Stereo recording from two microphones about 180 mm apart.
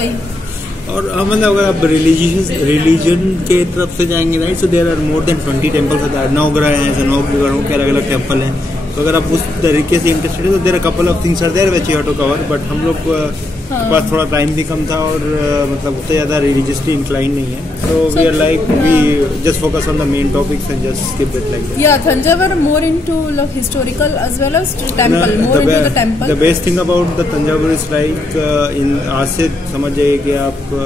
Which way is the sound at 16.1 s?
15° right (ahead or behind).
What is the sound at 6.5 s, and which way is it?
Speech, 10° right (ahead or behind).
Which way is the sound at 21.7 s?
15° left (ahead or behind).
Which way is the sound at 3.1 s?
15° right (ahead or behind).